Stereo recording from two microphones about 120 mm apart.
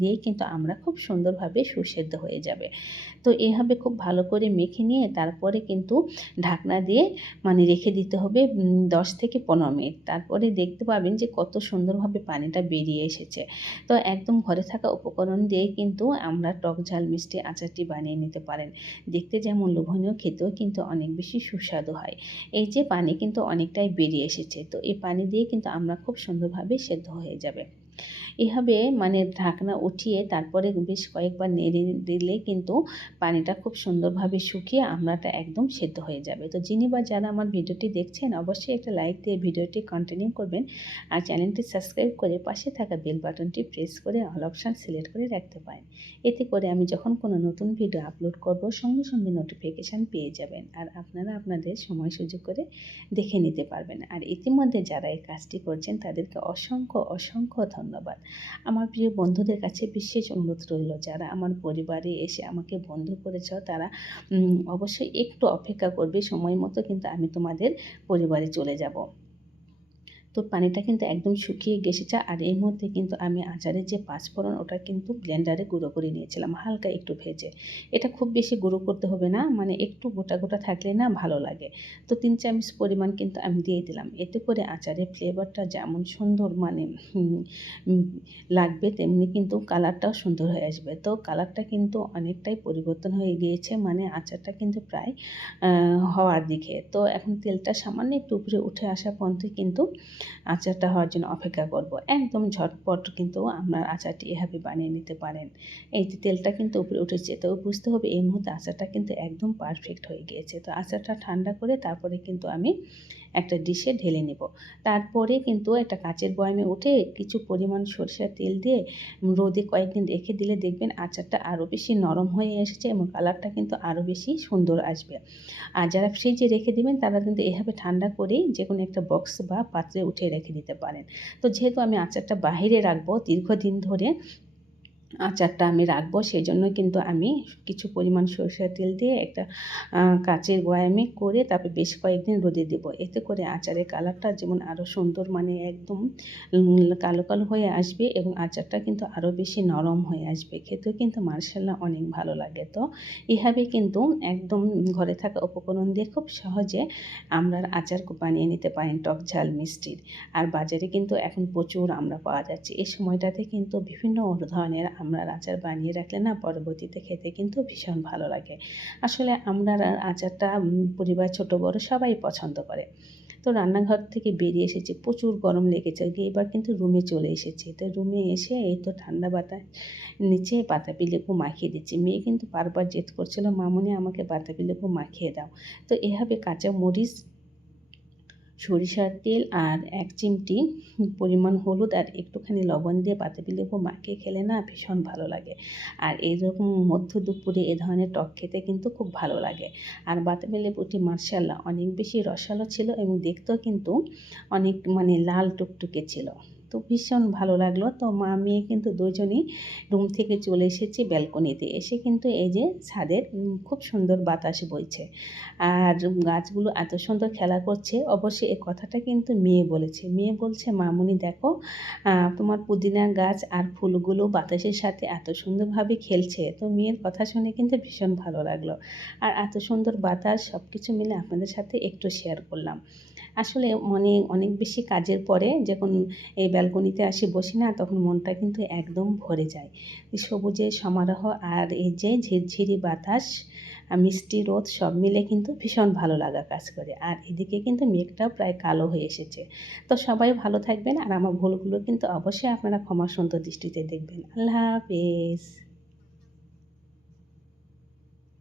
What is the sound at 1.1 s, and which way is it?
Speech, 20° right (ahead or behind).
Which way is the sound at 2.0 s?
40° right (ahead or behind).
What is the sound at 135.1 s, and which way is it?
Speech, 35° right (ahead or behind).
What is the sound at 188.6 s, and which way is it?
A woman's voice, 35° right (ahead or behind).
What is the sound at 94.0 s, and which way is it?
A woman's voice, 35° right (ahead or behind).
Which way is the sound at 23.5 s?
35° right (ahead or behind).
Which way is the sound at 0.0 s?
35° right (ahead or behind).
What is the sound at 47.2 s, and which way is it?
A woman's voice, 30° right (ahead or behind).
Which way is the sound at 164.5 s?
35° right (ahead or behind).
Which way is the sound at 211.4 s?
40° right (ahead or behind).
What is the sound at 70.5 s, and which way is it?
Speech, 35° right (ahead or behind).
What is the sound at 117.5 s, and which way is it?
Speech, 35° right (ahead or behind).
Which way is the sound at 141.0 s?
35° right (ahead or behind).